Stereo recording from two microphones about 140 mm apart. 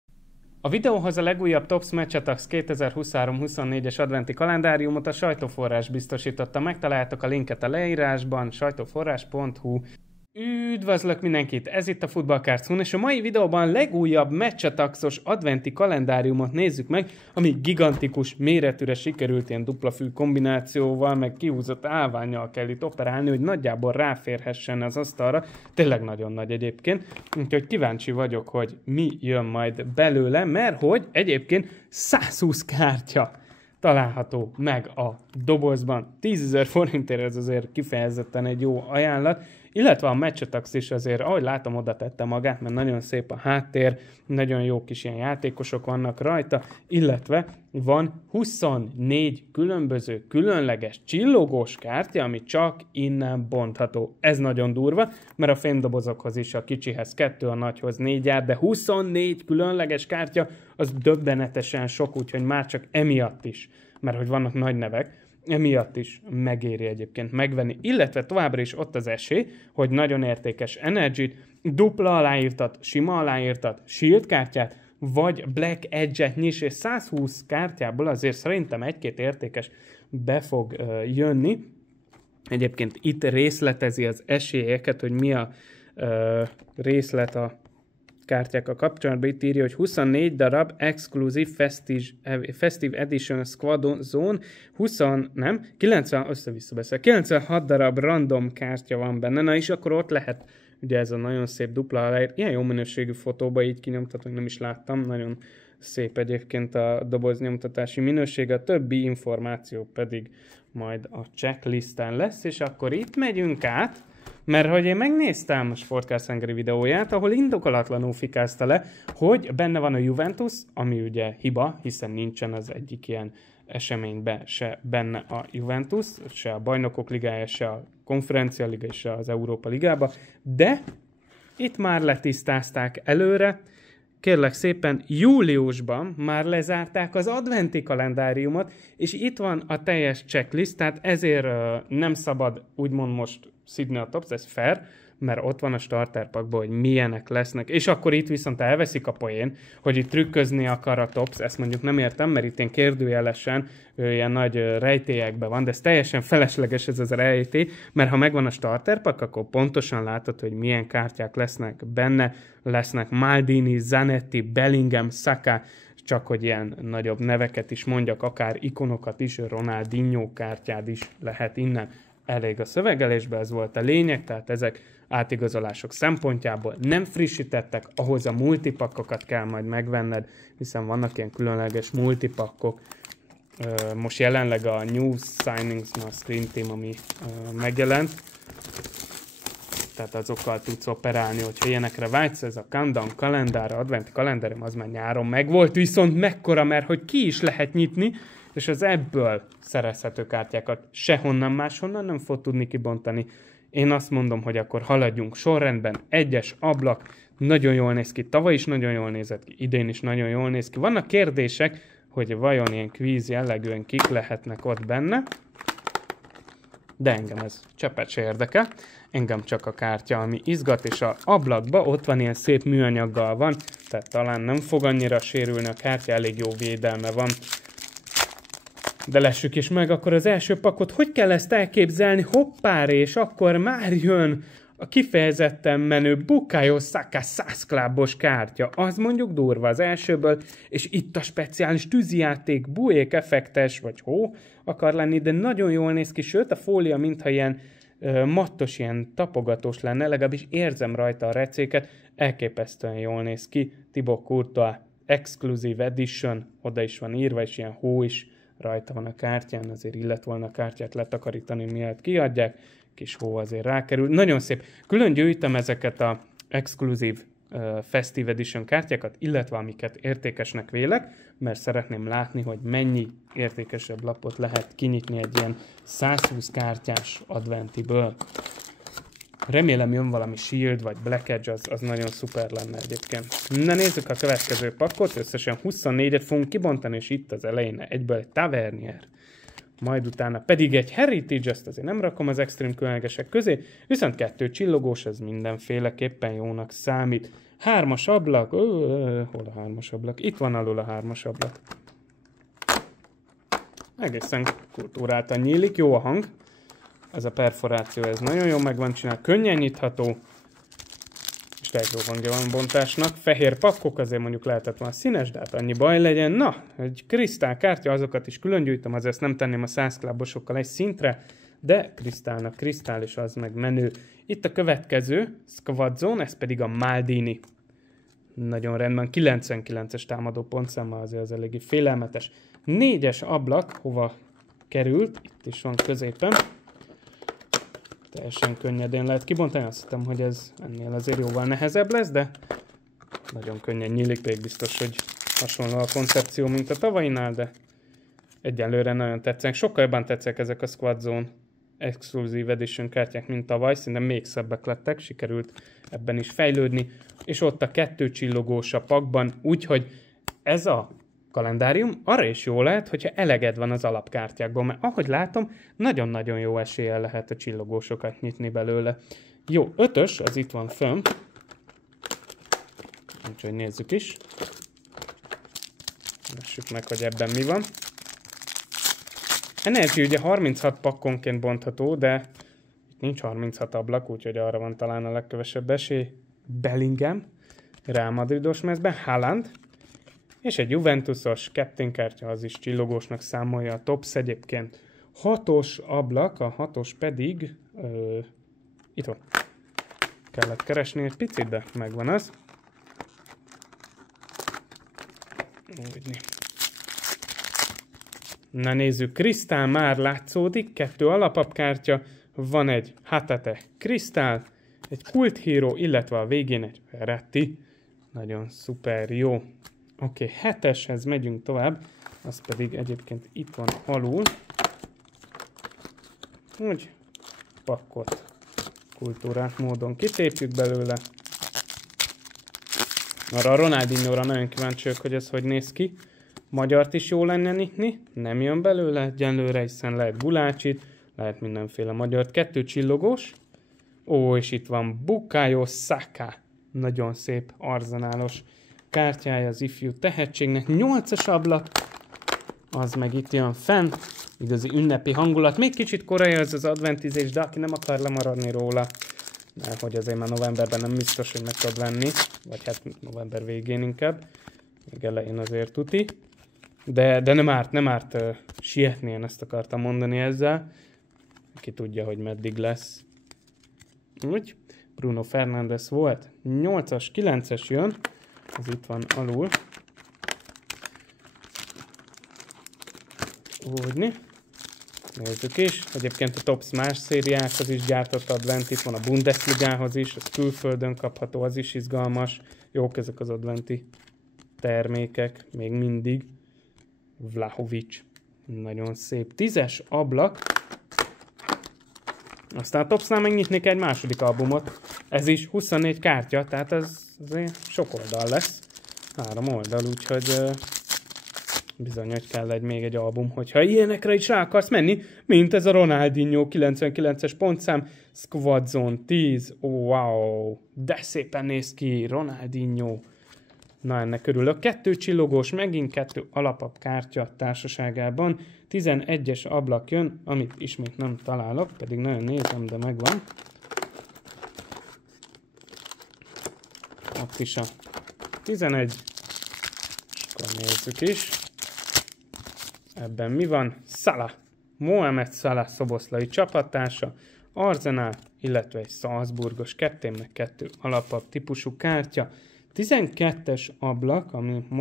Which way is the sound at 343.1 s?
5° left (ahead or behind).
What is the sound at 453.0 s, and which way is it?
Speech, 30° left (ahead or behind).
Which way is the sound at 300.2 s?
35° left (ahead or behind).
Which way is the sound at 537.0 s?
35° left (ahead or behind).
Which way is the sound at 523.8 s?
15° left (ahead or behind).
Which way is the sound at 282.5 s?
25° left (ahead or behind).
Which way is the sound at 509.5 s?
20° left (ahead or behind).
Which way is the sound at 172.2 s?
20° left (ahead or behind).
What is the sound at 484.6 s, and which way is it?
Crumpling, 15° left (ahead or behind).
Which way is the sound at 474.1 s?
Centre (ahead or behind).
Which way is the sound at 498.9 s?
25° left (ahead or behind).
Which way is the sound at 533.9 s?
35° left (ahead or behind).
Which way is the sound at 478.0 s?
5° right (ahead or behind).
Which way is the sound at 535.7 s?
30° left (ahead or behind).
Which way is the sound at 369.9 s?
35° left (ahead or behind).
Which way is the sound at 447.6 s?
15° left (ahead or behind).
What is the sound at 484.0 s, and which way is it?
Speech, 20° left (ahead or behind).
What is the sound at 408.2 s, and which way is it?
Speech, 10° left (ahead or behind).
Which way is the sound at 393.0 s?
5° right (ahead or behind).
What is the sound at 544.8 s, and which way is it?
Speech, centre (ahead or behind).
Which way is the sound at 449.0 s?
30° left (ahead or behind).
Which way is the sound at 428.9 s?
15° left (ahead or behind).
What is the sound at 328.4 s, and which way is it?
Speech, 10° right (ahead or behind).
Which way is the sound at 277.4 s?
40° left (ahead or behind).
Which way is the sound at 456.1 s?
Centre (ahead or behind).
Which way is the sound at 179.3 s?
15° right (ahead or behind).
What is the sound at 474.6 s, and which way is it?
Speech, 25° left (ahead or behind).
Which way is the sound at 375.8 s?
25° left (ahead or behind).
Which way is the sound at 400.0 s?
Centre (ahead or behind).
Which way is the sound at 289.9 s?
15° left (ahead or behind).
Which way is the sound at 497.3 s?
5° left (ahead or behind).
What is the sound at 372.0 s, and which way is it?
Crumpling, 40° left (ahead or behind).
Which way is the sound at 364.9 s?
15° right (ahead or behind).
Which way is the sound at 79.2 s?
15° left (ahead or behind).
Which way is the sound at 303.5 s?
25° left (ahead or behind).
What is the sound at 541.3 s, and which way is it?
Crumpling, 30° left (ahead or behind).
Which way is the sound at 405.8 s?
Centre (ahead or behind).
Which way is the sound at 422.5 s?
20° left (ahead or behind).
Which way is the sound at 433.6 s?
10° left (ahead or behind).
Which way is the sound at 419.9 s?
15° left (ahead or behind).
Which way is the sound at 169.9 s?
Centre (ahead or behind).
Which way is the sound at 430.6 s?
20° left (ahead or behind).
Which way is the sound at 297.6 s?
40° left (ahead or behind).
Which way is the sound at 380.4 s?
5° left (ahead or behind).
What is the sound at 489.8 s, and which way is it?
Speech, 10° left (ahead or behind).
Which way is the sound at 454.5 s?
35° left (ahead or behind).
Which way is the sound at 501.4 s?
30° left (ahead or behind).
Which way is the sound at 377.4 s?
20° left (ahead or behind).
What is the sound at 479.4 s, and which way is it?
Crumpling, centre (ahead or behind).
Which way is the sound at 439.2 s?
5° right (ahead or behind).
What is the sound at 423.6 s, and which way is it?
Speech, 35° left (ahead or behind).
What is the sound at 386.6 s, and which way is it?
Speech, 20° right (ahead or behind).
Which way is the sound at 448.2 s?
40° left (ahead or behind).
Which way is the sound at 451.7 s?
5° left (ahead or behind).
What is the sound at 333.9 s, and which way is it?
Speech, 45° left (ahead or behind).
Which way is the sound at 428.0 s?
40° left (ahead or behind).